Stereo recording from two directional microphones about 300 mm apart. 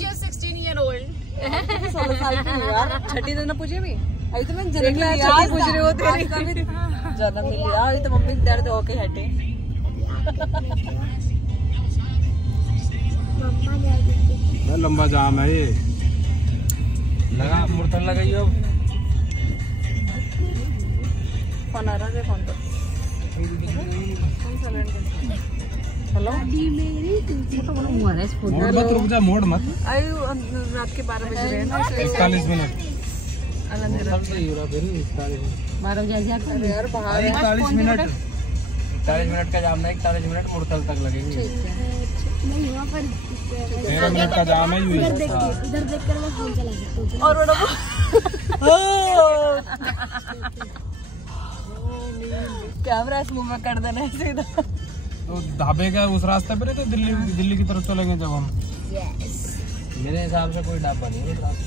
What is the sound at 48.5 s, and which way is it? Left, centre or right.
A man's voice, left.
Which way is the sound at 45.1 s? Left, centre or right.
Centre.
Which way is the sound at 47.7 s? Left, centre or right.
Centre.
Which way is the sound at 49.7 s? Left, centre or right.
Centre.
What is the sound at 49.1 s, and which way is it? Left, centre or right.
Speech, centre.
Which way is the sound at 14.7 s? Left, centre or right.
Centre.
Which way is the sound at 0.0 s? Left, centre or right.
Centre.